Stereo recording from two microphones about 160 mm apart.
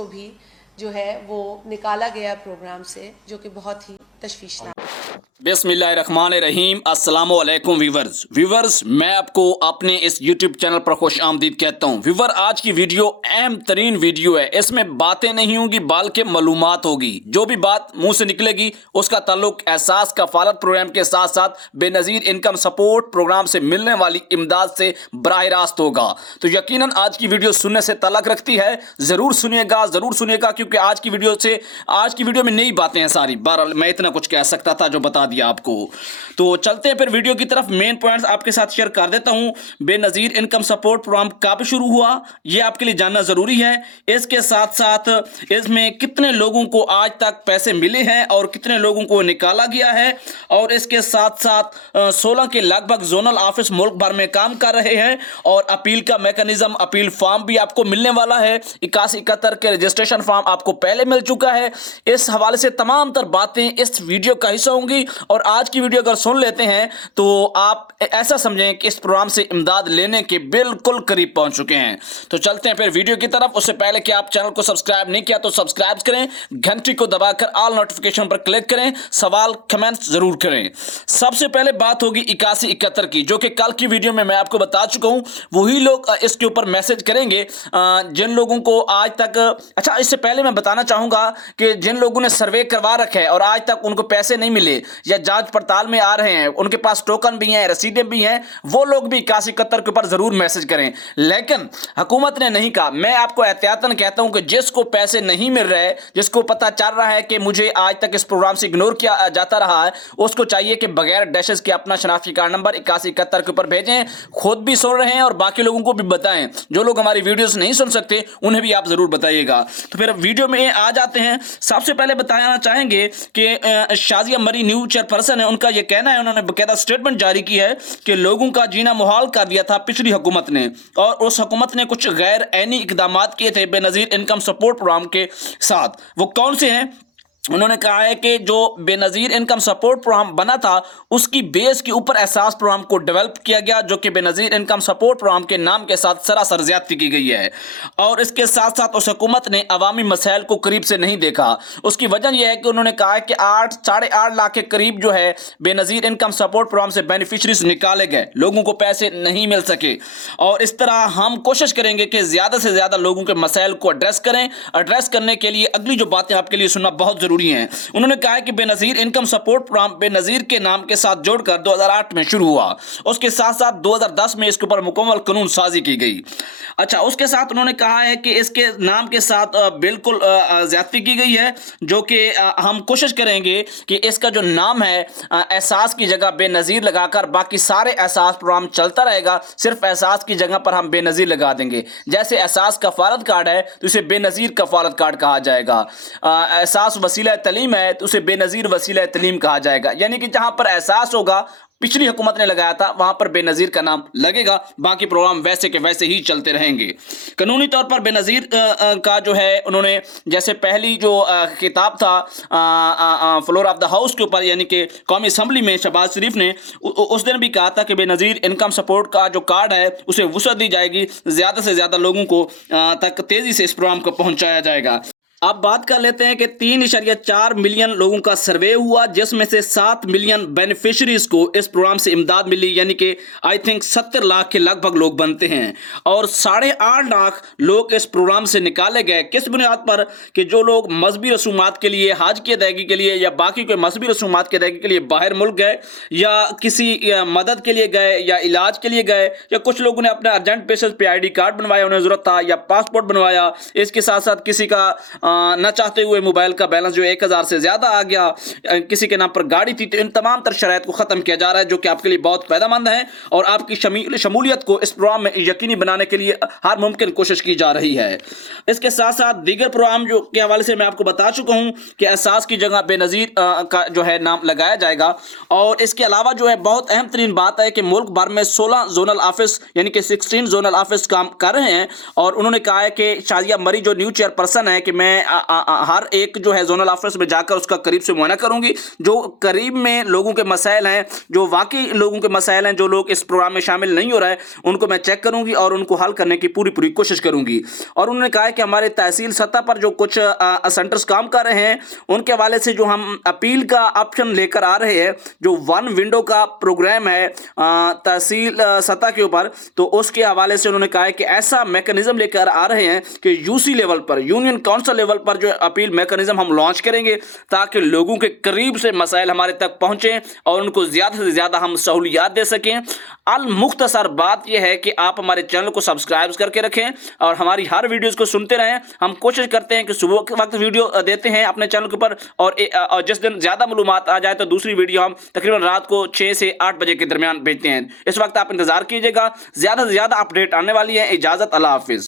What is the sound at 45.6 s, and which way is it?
Speech, 55° left (ahead or behind).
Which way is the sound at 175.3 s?
45° left (ahead or behind).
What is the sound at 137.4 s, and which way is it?
Speech, 50° left (ahead or behind).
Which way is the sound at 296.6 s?
20° left (ahead or behind).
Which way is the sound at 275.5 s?
55° left (ahead or behind).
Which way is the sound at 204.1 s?
45° left (ahead or behind).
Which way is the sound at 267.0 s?
35° left (ahead or behind).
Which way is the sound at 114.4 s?
25° left (ahead or behind).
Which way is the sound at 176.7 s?
65° left (ahead or behind).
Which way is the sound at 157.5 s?
45° left (ahead or behind).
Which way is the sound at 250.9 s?
30° left (ahead or behind).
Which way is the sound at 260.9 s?
30° left (ahead or behind).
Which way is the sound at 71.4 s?
45° left (ahead or behind).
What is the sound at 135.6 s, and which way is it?
Speech, 50° left (ahead or behind).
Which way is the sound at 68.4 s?
25° left (ahead or behind).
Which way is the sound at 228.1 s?
55° left (ahead or behind).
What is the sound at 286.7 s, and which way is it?
Speech, 20° left (ahead or behind).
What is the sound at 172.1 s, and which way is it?
Speech, 25° left (ahead or behind).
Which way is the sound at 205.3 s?
40° left (ahead or behind).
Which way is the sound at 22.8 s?
25° left (ahead or behind).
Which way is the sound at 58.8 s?
30° left (ahead or behind).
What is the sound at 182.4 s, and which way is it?
Speech, 60° left (ahead or behind).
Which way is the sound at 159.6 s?
45° left (ahead or behind).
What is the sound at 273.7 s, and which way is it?
Speech, 30° left (ahead or behind).